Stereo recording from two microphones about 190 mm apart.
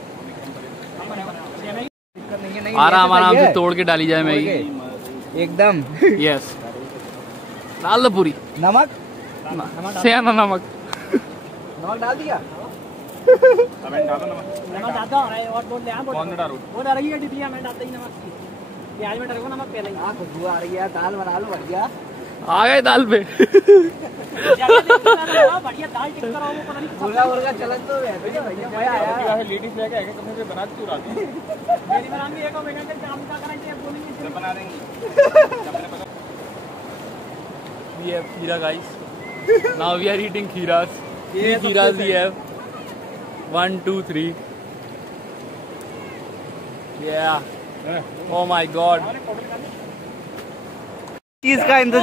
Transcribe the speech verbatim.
आराम आराम से तोड़ के डाली जाए मैगी एकदम। यस, डाल दो पूरी। नमक सेना नमक नमक डाल दिया। अब मैं डालो नमक। नमक डालता हूं और बोल ले। हां बोल डालो। वो डाल रही है डिबिया, मैं डालता ही नमक। प्याज में डालो नमक पहले। हां खुशबू आ रही है, दाल बना लो बढ़िया। आ गए दाल पे। बढ़िया दाल टिक्का रहा वो पता नहीं मुर्गा मुर्गा चलन तो है भैया। भैया आया है लेडीज लेके आके कब से बना के उड़ाते हैं। मेरी बनान भी एक और महीना के काम का कराएंगे, बोलेंगे बना देंगे। We have खीरा guys. Now we are eating खीरास. Three खीरास we have. One, two, three. Yeah. Oh my God. चीज का इंतजार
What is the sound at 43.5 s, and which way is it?
A man's voice, 10° right (ahead or behind).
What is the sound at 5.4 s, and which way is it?
Speech, 60° right (ahead or behind).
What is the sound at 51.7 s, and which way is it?
Speech, centre (ahead or behind).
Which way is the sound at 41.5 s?
25° right (ahead or behind).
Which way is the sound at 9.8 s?
5° right (ahead or behind).